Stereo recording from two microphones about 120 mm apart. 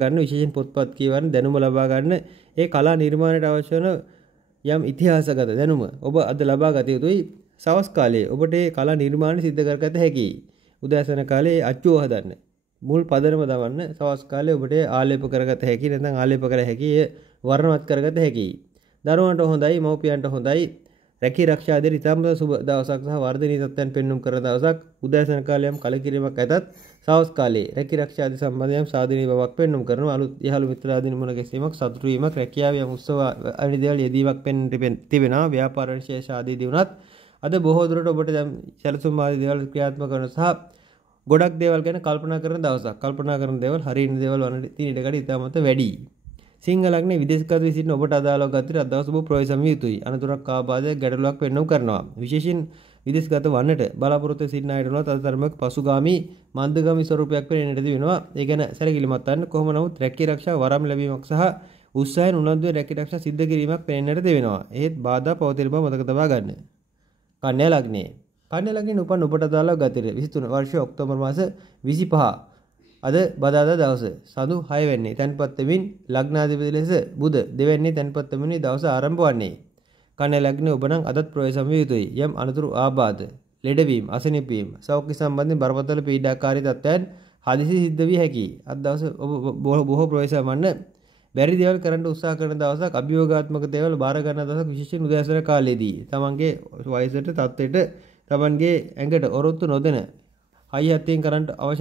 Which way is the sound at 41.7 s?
50° right (ahead or behind).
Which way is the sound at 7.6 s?
75° right (ahead or behind).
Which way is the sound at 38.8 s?
75° right (ahead or behind).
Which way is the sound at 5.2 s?
45° right (ahead or behind).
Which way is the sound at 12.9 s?
75° right (ahead or behind).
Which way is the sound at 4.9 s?
80° right.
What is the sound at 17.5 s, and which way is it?
A man's voice, 40° right (ahead or behind).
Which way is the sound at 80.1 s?
55° right (ahead or behind).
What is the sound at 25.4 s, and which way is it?
A man's voice, 50° right (ahead or behind).